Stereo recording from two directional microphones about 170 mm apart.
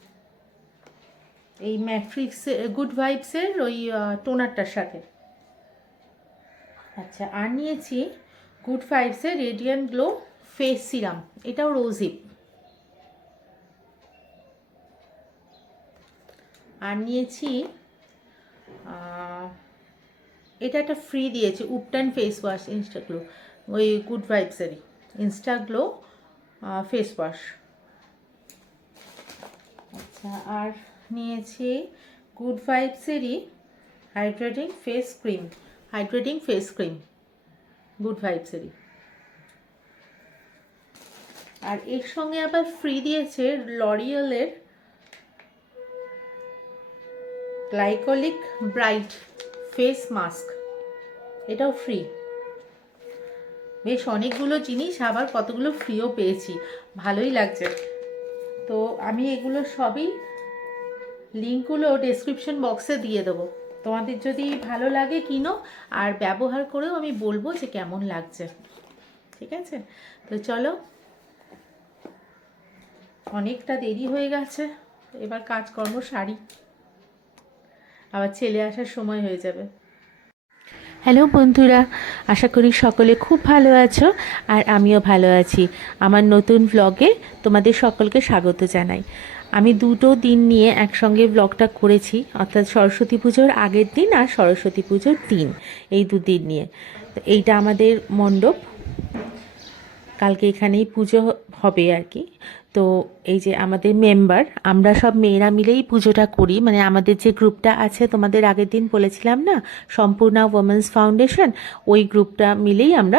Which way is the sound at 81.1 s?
65° right (ahead or behind).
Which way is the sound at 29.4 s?
10° right (ahead or behind).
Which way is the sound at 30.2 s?
15° left (ahead or behind).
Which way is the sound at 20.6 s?
Centre (ahead or behind).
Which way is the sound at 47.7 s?
Centre (ahead or behind).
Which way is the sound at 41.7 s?
5° left (ahead or behind).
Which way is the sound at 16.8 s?
Centre (ahead or behind).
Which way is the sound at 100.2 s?
40° right (ahead or behind).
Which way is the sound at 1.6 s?
5° left (ahead or behind).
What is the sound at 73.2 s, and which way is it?
A woman's voice, centre (ahead or behind).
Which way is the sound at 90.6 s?
55° right (ahead or behind).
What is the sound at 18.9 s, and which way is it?
Brass instrument, centre (ahead or behind).